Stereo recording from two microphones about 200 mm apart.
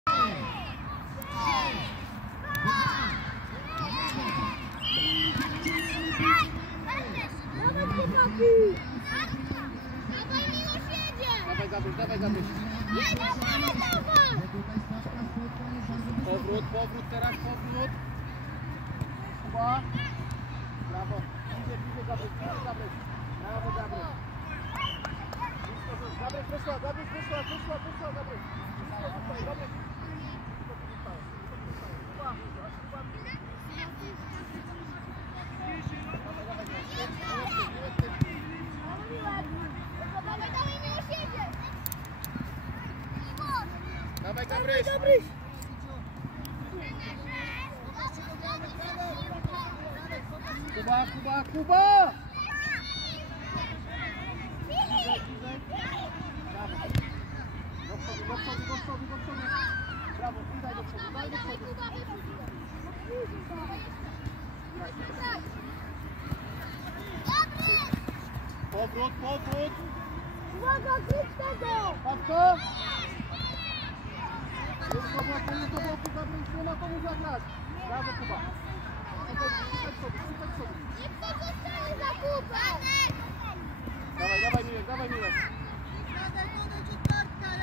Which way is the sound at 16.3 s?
60° right (ahead or behind).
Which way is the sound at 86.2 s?
45° left (ahead or behind).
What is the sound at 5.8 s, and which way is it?
Music, 40° left (ahead or behind).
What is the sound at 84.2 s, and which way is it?
Speech, 5° right (ahead or behind).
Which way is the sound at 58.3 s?
20° right (ahead or behind).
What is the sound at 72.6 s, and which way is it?
Run, 60° left (ahead or behind).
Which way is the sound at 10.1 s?
45° right (ahead or behind).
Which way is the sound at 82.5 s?
45° left (ahead or behind).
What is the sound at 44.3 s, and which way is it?
Speech, 55° right (ahead or behind).